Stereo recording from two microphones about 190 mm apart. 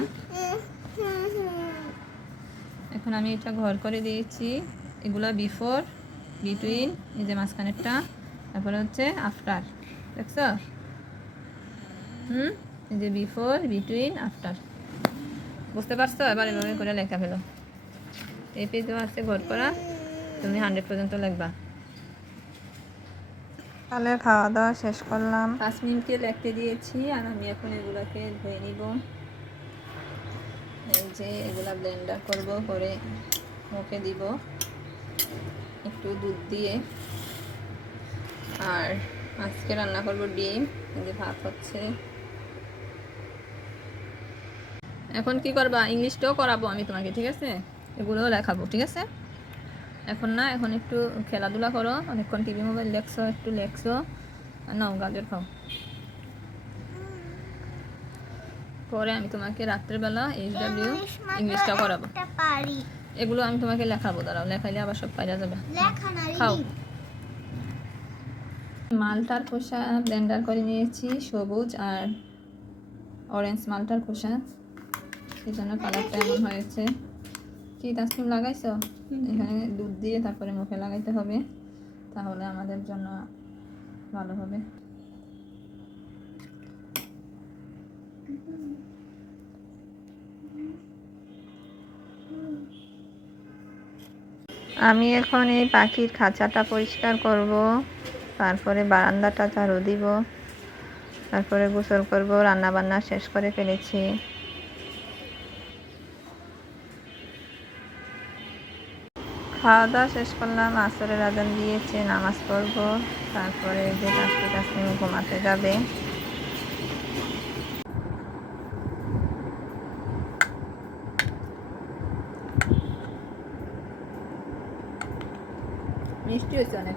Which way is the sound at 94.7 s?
Centre (ahead or behind).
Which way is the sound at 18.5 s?
Centre (ahead or behind).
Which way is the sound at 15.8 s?
5° right (ahead or behind).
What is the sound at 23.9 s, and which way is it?
A woman's voice, centre (ahead or behind).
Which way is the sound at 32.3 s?
Centre (ahead or behind).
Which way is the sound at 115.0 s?
Centre (ahead or behind).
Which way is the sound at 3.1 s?
5° right (ahead or behind).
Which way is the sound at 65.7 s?
20° left (ahead or behind).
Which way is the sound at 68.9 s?
Centre (ahead or behind).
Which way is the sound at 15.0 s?
5° left (ahead or behind).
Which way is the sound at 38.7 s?
Centre (ahead or behind).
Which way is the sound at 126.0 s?
10° right (ahead or behind).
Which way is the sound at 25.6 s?
15° right (ahead or behind).